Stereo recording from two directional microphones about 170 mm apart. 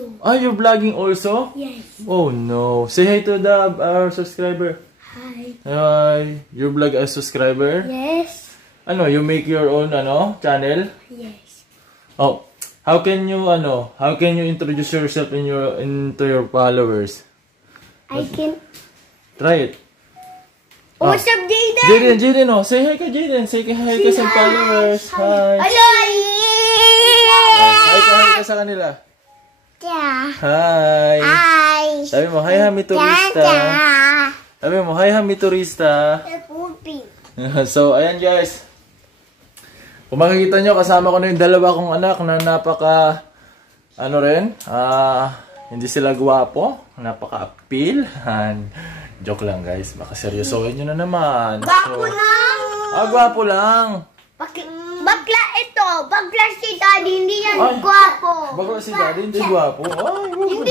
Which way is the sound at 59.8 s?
Centre (ahead or behind).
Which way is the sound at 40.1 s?
15° right (ahead or behind).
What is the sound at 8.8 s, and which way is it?
Speech, 15° right (ahead or behind).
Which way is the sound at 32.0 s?
20° right (ahead or behind).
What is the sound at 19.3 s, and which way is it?
Speech, 20° right (ahead or behind).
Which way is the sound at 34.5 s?
15° right (ahead or behind).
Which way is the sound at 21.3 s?
15° left (ahead or behind).